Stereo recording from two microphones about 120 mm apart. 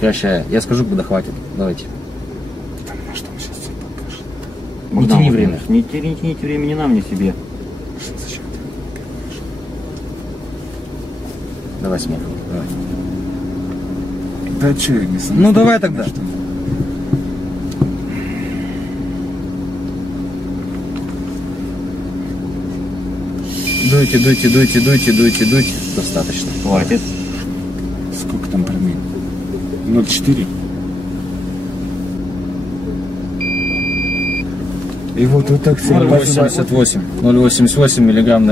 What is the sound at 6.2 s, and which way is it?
Speech, centre (ahead or behind).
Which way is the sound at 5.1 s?
10° left (ahead or behind).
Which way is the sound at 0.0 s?
10° left (ahead or behind).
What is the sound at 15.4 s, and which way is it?
Speech, 15° left (ahead or behind).